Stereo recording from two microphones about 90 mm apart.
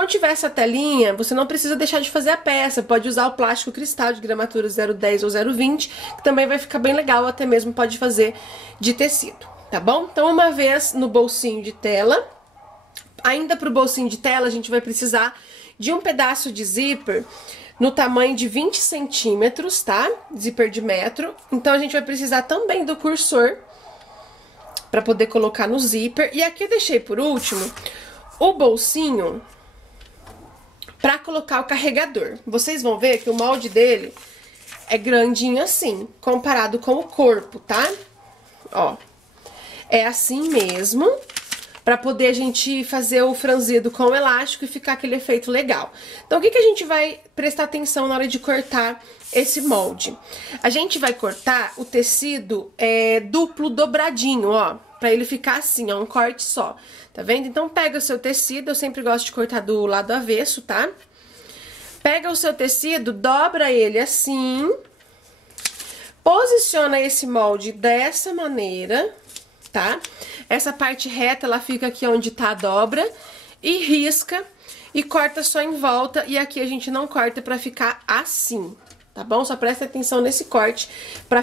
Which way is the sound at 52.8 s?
55° right (ahead or behind).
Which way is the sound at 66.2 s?
65° right (ahead or behind).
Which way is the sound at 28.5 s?
60° right (ahead or behind).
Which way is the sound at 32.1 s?
10° right (ahead or behind).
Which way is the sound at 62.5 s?
10° right (ahead or behind).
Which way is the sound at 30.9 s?
65° right (ahead or behind).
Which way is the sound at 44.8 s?
60° right (ahead or behind).